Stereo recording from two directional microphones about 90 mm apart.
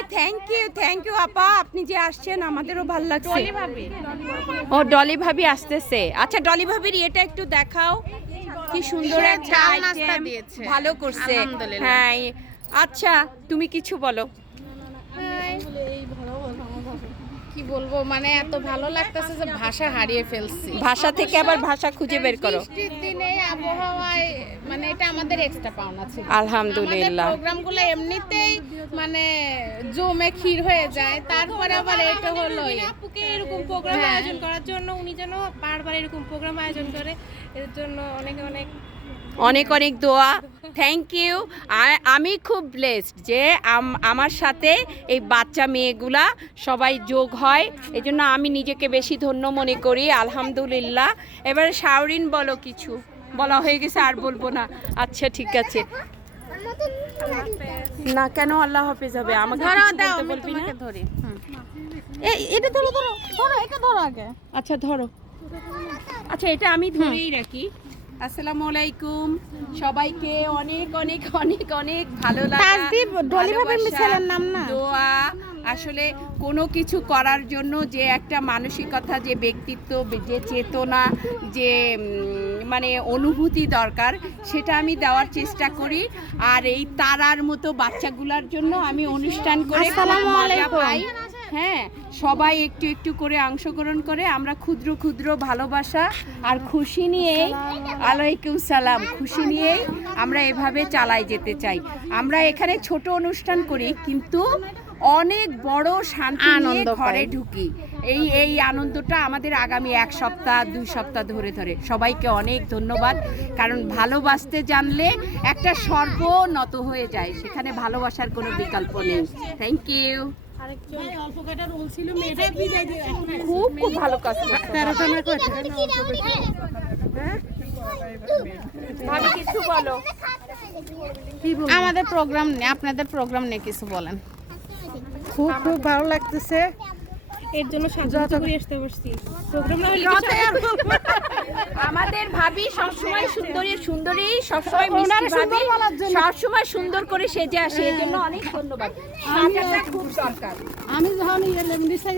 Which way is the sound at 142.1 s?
10° left (ahead or behind).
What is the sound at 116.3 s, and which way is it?
Speech, 45° left (ahead or behind).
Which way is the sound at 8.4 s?
40° right (ahead or behind).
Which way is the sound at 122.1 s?
90° left.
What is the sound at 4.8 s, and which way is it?
A woman's voice, 15° left (ahead or behind).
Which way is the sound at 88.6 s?
80° left.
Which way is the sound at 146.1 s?
15° right (ahead or behind).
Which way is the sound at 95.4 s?
25° left (ahead or behind).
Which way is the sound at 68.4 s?
45° left (ahead or behind).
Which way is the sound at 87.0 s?
50° left (ahead or behind).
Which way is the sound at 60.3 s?
90° right.